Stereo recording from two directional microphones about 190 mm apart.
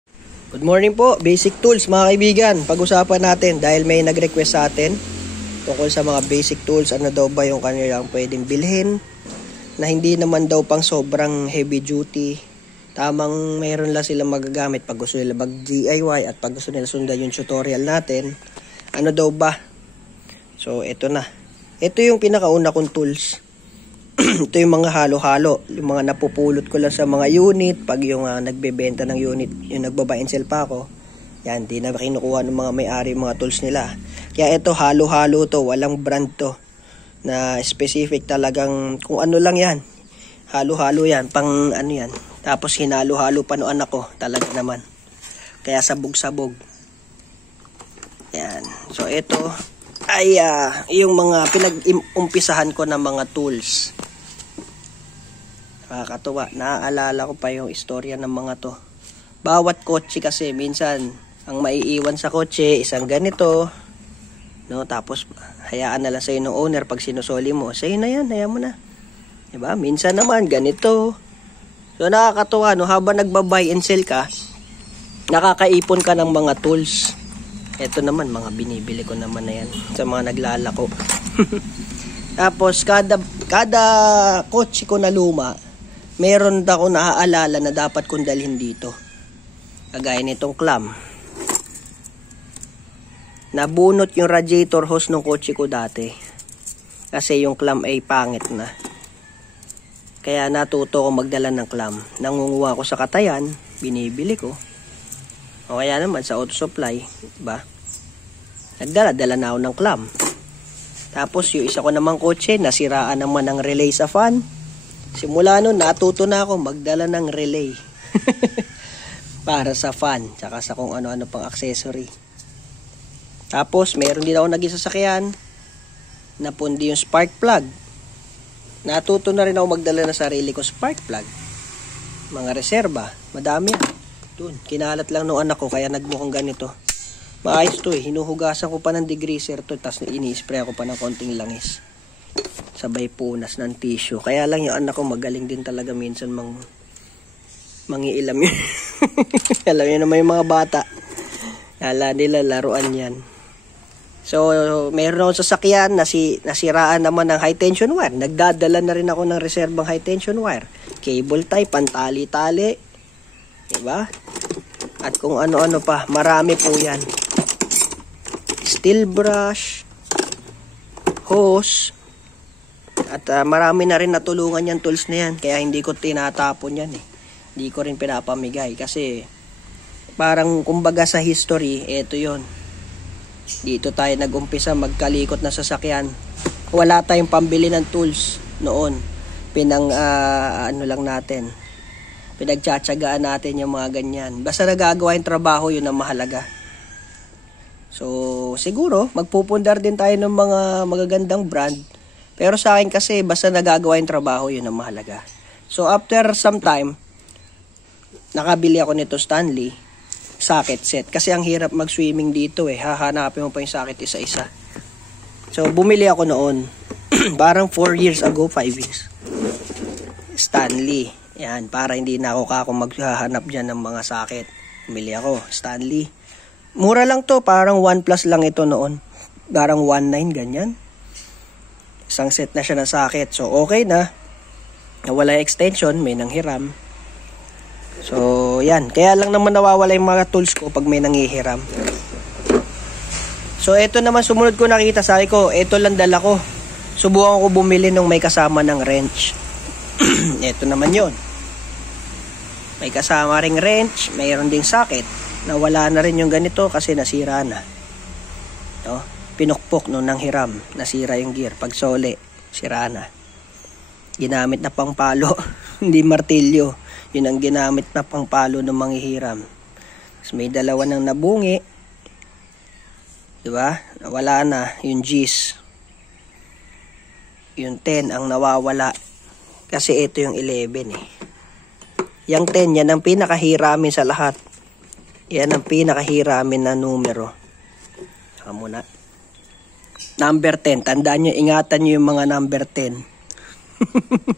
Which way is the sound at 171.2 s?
10° right (ahead or behind).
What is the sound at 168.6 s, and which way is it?
A man's voice, centre (ahead or behind).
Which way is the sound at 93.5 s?
5° left (ahead or behind).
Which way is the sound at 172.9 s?
5° right (ahead or behind).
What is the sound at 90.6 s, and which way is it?
Speech, 5° left (ahead or behind).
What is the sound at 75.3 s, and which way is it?
Speech, centre (ahead or behind).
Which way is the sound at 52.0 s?
10° right (ahead or behind).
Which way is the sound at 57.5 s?
5° left (ahead or behind).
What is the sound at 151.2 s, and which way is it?
Speech, 20° right (ahead or behind).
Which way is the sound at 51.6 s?
20° right (ahead or behind).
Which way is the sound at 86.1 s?
5° right (ahead or behind).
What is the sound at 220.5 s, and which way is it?
Speech, centre (ahead or behind).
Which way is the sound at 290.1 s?
Centre (ahead or behind).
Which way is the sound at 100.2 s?
5° left (ahead or behind).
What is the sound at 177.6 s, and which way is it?
A man's voice, 5° left (ahead or behind).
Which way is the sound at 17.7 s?
15° left (ahead or behind).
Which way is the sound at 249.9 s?
5° left (ahead or behind).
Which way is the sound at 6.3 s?
15° left (ahead or behind).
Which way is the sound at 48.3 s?
Centre (ahead or behind).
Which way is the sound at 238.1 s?
Centre (ahead or behind).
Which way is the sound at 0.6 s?
5° right (ahead or behind).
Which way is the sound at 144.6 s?
10° right (ahead or behind).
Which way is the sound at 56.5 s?
15° left (ahead or behind).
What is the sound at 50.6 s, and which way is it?
Speech, 25° right (ahead or behind).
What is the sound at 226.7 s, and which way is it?
Speech, centre (ahead or behind).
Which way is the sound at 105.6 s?
Centre (ahead or behind).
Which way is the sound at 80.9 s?
10° right (ahead or behind).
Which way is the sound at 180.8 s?
15° left (ahead or behind).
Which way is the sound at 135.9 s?
Centre (ahead or behind).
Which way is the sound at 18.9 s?
Centre (ahead or behind).